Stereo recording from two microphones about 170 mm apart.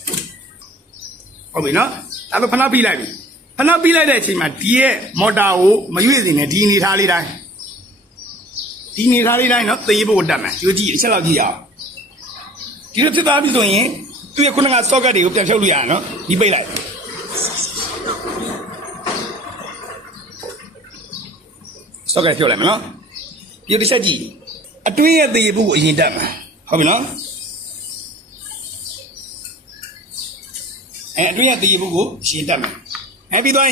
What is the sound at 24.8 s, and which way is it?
Speech, 60° right (ahead or behind).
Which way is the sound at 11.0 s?
60° right (ahead or behind).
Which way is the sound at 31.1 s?
45° right (ahead or behind).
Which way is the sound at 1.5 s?
10° right (ahead or behind).